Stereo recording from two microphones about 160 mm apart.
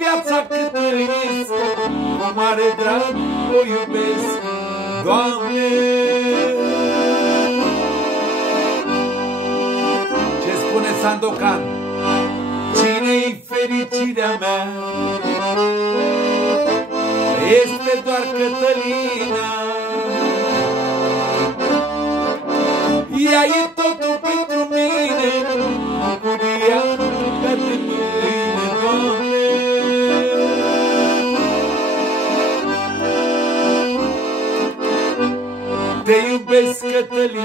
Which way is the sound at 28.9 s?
10° right (ahead or behind).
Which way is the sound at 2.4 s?
10° right (ahead or behind).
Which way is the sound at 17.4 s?
10° right (ahead or behind).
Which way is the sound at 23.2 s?
10° right (ahead or behind).